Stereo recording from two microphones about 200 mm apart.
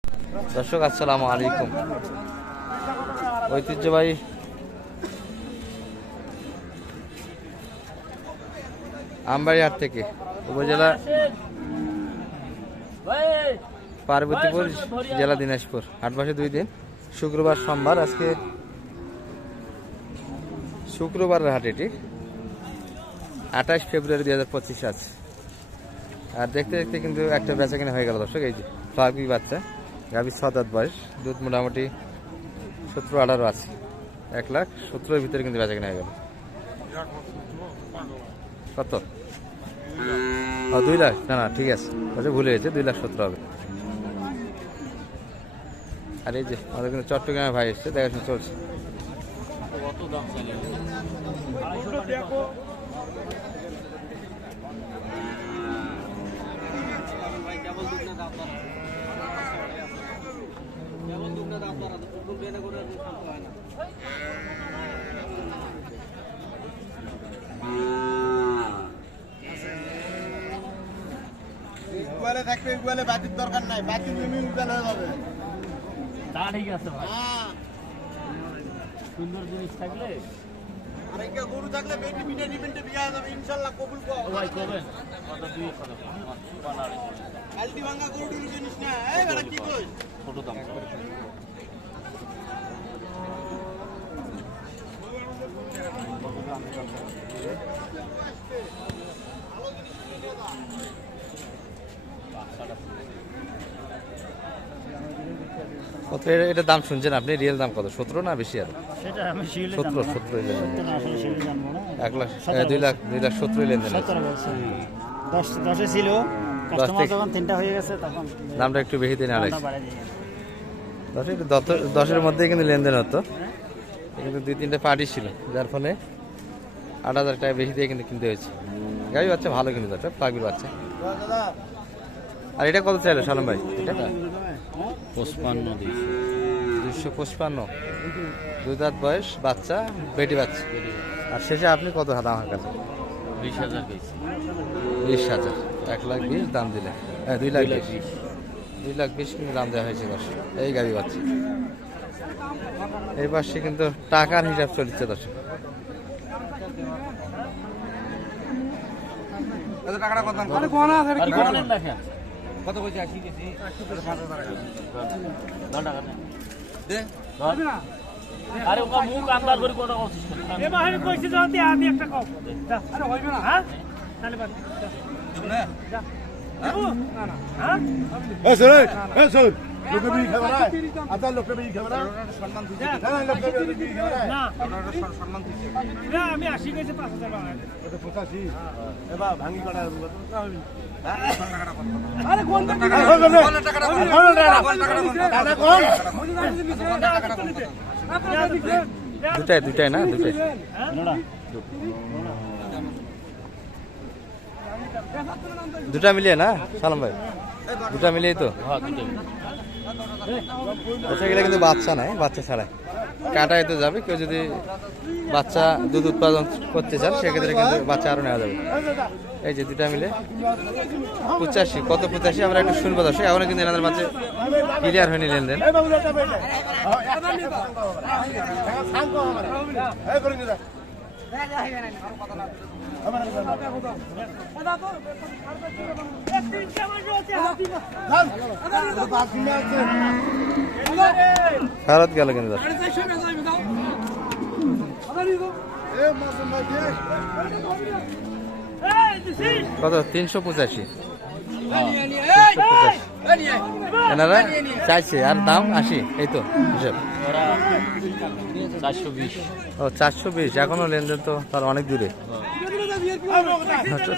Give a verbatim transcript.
দর্শক আসসালামু আলাইকুম। ঐতিহ্যবাহী আমবাড়িহাট থেকে উপজেলা পার্বতীপুর জেলা দিনাজপুর, হাট বসে দুই দিন, শুক্রবার সোমবার। আজকে শুক্রবারের হাট, এটি আঠাশ ফেব্রুয়ারি দুই হাজার পঁচিশ আছে। আর দেখতে দেখতে কিন্তু একটা বেচা কেনা হয়ে গেল দর্শক। এই যে ফ্লাগবি বাচ্চা, গাভীর সাত আট বয়স, দুধ মোটামুটি সতেরো আঠারো আছে, এক লাখ সতেরোর ভিতরে কিন্তু বেচা কেনা হয়ে গেল। কত? ও দুই লাখ? না না ঠিক আছে, ভুলে গেছে, দুই লাখ সতেরো হবে। আর এই যে আমাদের কিন্তু চট্টগ্রামের ভাই এসছে, দেখাশোনা চলছে। থাকবে ইগুয়ালে বাতির দরকার নাই, বাতি তুমি ইগুয়ালে যাবে। তা ঠিক আছে ভাই, হ্যাঁ সুন্দর জিনিস থাকলে আর একটা গরু থাকলে বেটি বিটা ডিপেন্ডে বিয়া যাবে ইনশাআল্লাহ। কবুল কো ভাই, কবেন কত দুই কথা বানারে আলটি ভাঙা গরুর জিনিস না। এই বেটা কি কই ছোট দাম ভালো জিনিস নিয়ে যা। কত এটা দাম শুনছেন আপনি? রিয়েল দাম কত? সতেরো না বেশি? আর সতেরো সতেরো এক লাখ দুই লাখ দুই লাখ সতেরো লেনদেন। দশে ছিল, দামটা একটু বেশি দিন আড়াইশ দশের মধ্যেই কিন্তু লেনদেন হতো, কিন্তু দুই তিনটে পার্টি ছিল, যার ফলে আট হাজার টাকা বেশি দিয়ে কিন্তু কিনতে হয়েছে। গাড়ি বাচ্চা ভালো কিন্তু দাদা, প্লাগির বাচ্চা। আর এটা কত চাইলো সালাম ভাই? এটা পঁচপান্ন দিয়েছে, দুইশো পঁচপান্ন, দুই দাঁত বয়স, বাচ্চা, বেটি বাচ্চা। আর শেষে আপনি কত দাম আমার কাছে? বিশ হাজার পেয়েছি। বিশ হাজার, এক লাখ বিশ দাম দিলে, হ্যাঁ দুই লাখ বিশ, দুই লাখ বিশ কিন্তু দাম দেওয়া হয়েছে দর্শক এই গাড়ি বাচ্চা। এই পাশে কিন্তু টাকার হিসাব চলছে দর্শক। টাকাটা কত কত কইছে? আশি কেজি দে না। আরে ওকা মুখ আন্দাজ করে কোটা করছিস এ বাহিনী কইছে যদি আমি একটা কও যা। আরে হইবে না, হ্যাঁ তাহলে বাদ শুনে যা দেবো না না, হ্যাঁ এ সরে এ সর লোকে বি খাবে না, আতা লোকে বি খাবে না, সম্মান দিতে না, লোকে বি খাবে না, ওনার সম্মান দিতে না। আমি আশি কেজি পাঁচ হাজার টাকা এটা পঁচাশি এবা ভাঙি কাটা না হইবি। আরে কোন টাকা কোন টাকা কোন টাকা কোন দুটাই দুটাই না দুটাই দুটা মিলিয়ে না সালাম ভাই? দুটা মিলিয়ে তো। আচ্ছা এগুলো কিন্তু বাচ্চা নাই, বাচ্চা ছাড়াই কাটাই তো যাবে। কেউ যদি বাচ্চা দুধ উৎপাদন করতে চান সেক্ষেত্রে কিন্তু বাচ্চা আরো নেওয়া যাবে। এই যে দুটা মিলে পঁচাশি। কত পঁচাশি আমরা একটু শুনবো দর্শক, এখনো কিন্তু এনাদের মাঝে ক্লিয়ার হয়নি লেনদেন। ফেরত গেল কিন্তু কত? তিনশো পঁচাশি এনারা চাইছে। আর দাম আশি, এই তো হিসাব চারশো বিশ। ও চারশো বিশ, এখনো লেনদেন তো তার অনেক দূরে।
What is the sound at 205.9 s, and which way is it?
A man's voice, 5° left (ahead or behind).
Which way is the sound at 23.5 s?
5° left (ahead or behind).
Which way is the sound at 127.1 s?
5° left (ahead or behind).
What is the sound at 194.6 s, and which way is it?
Speech, centre (ahead or behind).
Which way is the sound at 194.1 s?
10° left (ahead or behind).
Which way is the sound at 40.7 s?
10° left (ahead or behind).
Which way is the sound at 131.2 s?
15° left (ahead or behind).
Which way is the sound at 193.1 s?
15° left (ahead or behind).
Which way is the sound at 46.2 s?
5° left (ahead or behind).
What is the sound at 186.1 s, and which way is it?
Speech, centre (ahead or behind).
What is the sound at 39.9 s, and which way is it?
Moo, 50° right (ahead or behind).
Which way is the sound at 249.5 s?
5° left (ahead or behind).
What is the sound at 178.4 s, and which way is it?
A man's voice, 45° right (ahead or behind).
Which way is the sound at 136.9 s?
Centre (ahead or behind).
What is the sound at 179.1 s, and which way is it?
Speech, 60° right (ahead or behind).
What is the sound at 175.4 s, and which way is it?
Speech, centre (ahead or behind).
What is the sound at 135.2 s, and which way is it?
Speech, 45° left (ahead or behind).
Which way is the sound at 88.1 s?
35° right (ahead or behind).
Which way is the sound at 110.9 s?
35° right (ahead or behind).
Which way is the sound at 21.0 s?
5° left (ahead or behind).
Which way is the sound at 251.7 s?
30° right (ahead or behind).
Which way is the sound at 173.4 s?
10° left (ahead or behind).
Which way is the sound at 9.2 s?
5° left (ahead or behind).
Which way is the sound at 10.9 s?
10° right (ahead or behind).